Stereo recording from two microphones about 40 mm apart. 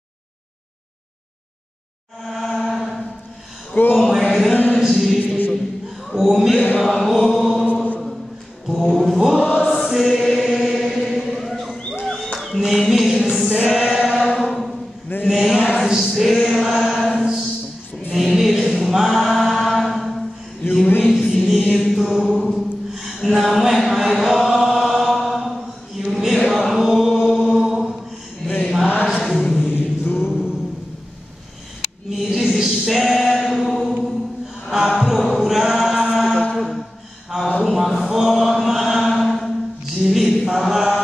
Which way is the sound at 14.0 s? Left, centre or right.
Centre.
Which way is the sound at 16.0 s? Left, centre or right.
Centre.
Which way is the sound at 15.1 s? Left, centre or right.
Left.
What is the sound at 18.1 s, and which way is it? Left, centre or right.
Chant, centre.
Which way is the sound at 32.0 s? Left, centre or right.
Centre.